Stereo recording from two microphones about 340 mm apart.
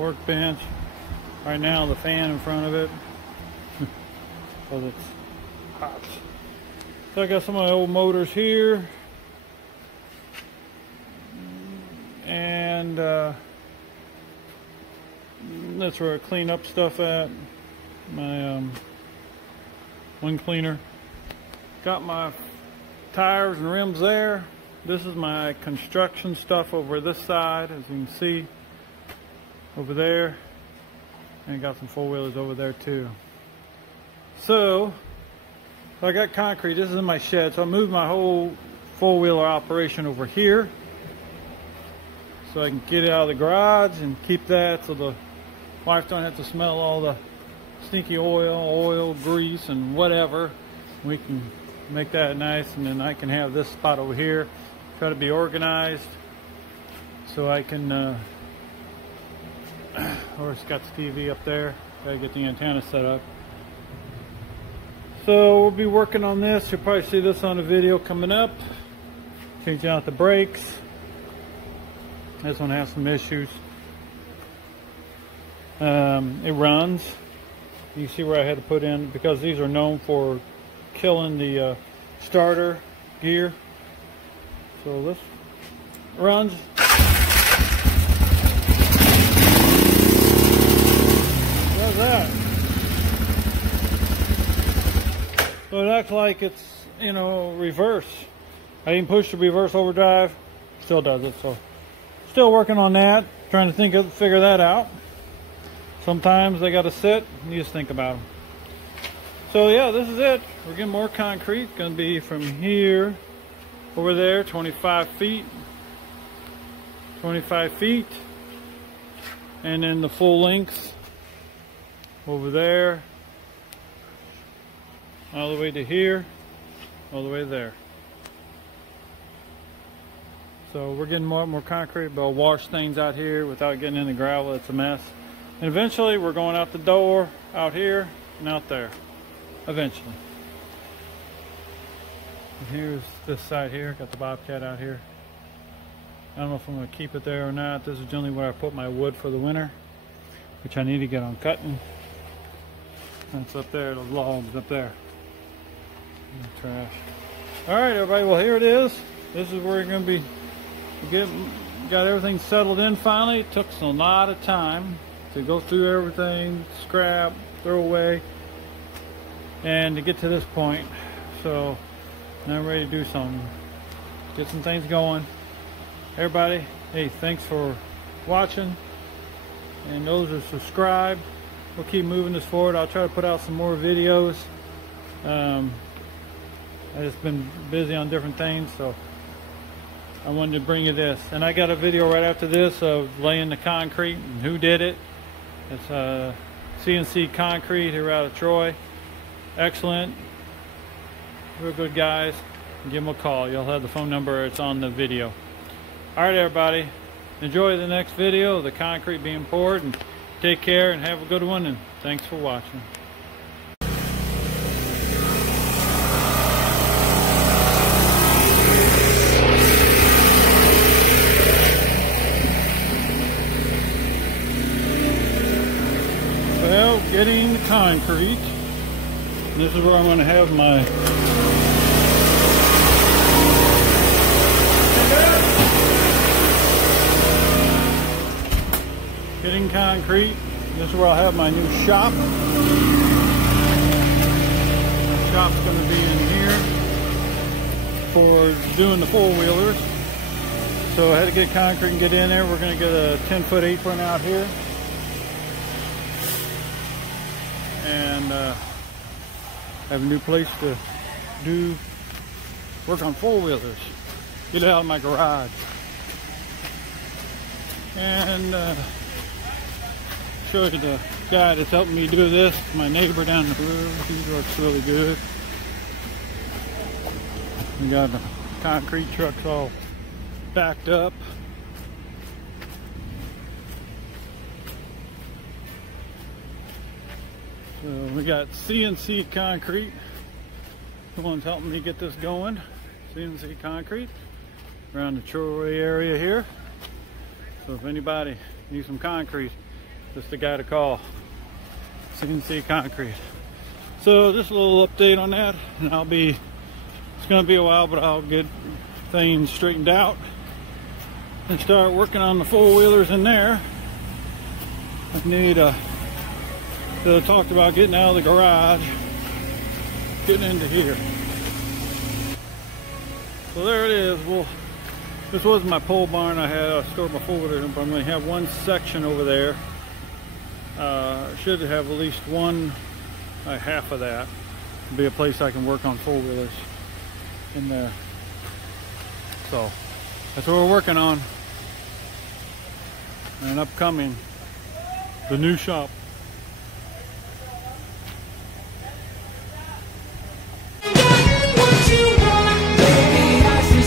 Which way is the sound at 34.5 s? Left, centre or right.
Centre.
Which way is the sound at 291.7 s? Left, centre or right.
Centre.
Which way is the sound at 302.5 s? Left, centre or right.
Centre.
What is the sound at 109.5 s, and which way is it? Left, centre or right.
Speech, centre.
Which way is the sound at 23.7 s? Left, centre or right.
Centre.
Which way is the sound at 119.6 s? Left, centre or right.
Centre.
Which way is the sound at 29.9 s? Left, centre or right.
Centre.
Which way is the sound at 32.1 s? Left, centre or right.
Centre.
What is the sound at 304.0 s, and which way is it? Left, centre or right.
Speech, right.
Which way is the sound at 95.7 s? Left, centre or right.
Centre.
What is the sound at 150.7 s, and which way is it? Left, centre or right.
Speech, centre.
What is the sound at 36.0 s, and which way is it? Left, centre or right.
A man's voice, centre.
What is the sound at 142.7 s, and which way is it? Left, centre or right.
Speech, centre.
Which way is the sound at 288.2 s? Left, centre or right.
Centre.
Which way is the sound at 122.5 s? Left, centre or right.
Centre.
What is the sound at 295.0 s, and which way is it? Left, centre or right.
Speech, centre.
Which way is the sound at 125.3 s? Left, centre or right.
Centre.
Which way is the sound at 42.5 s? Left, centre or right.
Centre.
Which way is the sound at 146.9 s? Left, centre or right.
Centre.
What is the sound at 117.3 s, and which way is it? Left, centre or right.
Speech, centre.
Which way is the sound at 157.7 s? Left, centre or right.
Centre.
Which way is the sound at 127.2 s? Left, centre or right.
Centre.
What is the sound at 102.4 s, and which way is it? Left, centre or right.
Speech, centre.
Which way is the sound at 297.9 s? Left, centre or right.
Centre.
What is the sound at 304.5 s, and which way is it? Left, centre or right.
Speech, right.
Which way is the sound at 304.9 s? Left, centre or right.
Centre.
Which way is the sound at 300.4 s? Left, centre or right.
Centre.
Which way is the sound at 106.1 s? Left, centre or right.
Centre.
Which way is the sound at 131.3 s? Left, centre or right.
Centre.